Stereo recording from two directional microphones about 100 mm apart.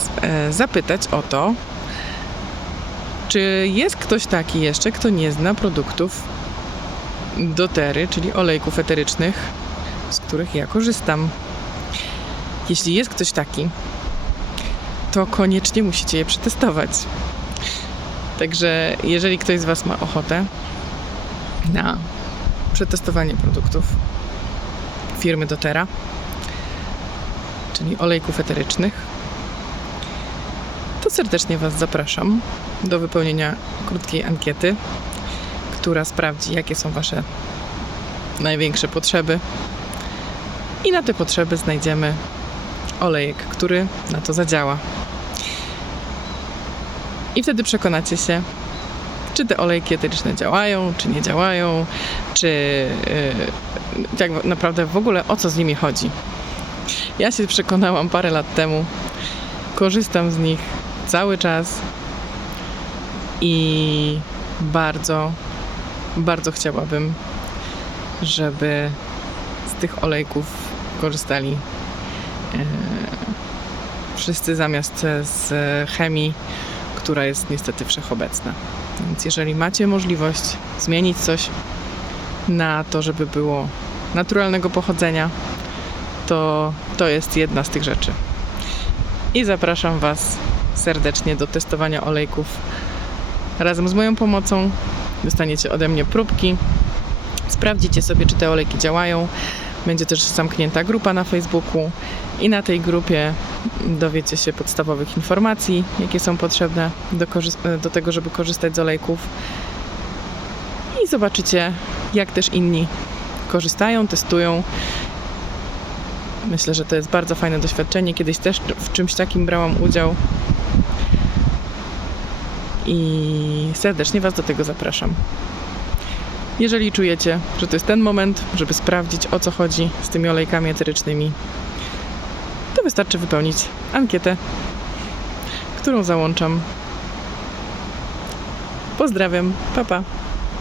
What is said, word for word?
zapytać o to, czy jest ktoś taki jeszcze, kto nie zna produktów doTERRY, czyli olejków eterycznych, z których ja korzystam. Jeśli jest ktoś taki, to koniecznie musicie je przetestować. Także jeżeli ktoś z Was ma ochotę na przetestowanie produktów firmy doTERRA, czyli olejków eterycznych, to serdecznie Was zapraszam do wypełnienia krótkiej ankiety, która sprawdzi, jakie są Wasze największe potrzeby, i na te potrzeby znajdziemy olejek, który na to zadziała. I wtedy przekonacie się, czy te olejki eteryczne działają, czy nie działają, czy yy, tak naprawdę w ogóle o co z nimi chodzi. Ja się przekonałam parę lat temu, korzystam z nich cały czas i bardzo, bardzo chciałabym, żeby z tych olejków korzystali yy, wszyscy zamiast z chemii, która jest niestety wszechobecna. Więc jeżeli macie możliwość zmienić coś na to, żeby było naturalnego pochodzenia, to to jest jedna z tych rzeczy. I zapraszam Was serdecznie do testowania olejków. Razem z moją pomocą dostaniecie ode mnie próbki. Sprawdzicie sobie, czy te olejki działają. Będzie też zamknięta grupa na Facebooku i na tej grupie dowiecie się podstawowych informacji, jakie są potrzebne do, do tego, żeby korzystać z olejków. I zobaczycie, jak też inni korzystają, testują. Myślę, że to jest bardzo fajne doświadczenie. Kiedyś też w czymś takim brałam udział i serdecznie Was do tego zapraszam. Jeżeli czujecie, że to jest ten moment, żeby sprawdzić, o co chodzi z tymi olejkami eterycznymi, to wystarczy wypełnić ankietę, którą załączam. Pozdrawiam, pa pa!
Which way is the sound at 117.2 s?
10° left (ahead or behind).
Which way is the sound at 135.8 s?
10° left (ahead or behind).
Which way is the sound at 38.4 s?
5° left (ahead or behind).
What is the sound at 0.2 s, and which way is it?
Speech, centre (ahead or behind).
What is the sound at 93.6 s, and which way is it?
Speech, 5° left (ahead or behind).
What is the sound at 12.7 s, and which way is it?
Speech, centre (ahead or behind).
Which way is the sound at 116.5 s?
15° left (ahead or behind).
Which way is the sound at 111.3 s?
15° left (ahead or behind).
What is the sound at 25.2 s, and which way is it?
Speech, centre (ahead or behind).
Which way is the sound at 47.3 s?
5° left (ahead or behind).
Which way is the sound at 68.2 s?
Centre (ahead or behind).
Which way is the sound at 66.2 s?
Centre (ahead or behind).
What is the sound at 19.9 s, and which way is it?
Speech, 5° right (ahead or behind).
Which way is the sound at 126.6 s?
15° left (ahead or behind).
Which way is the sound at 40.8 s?
5° left (ahead or behind).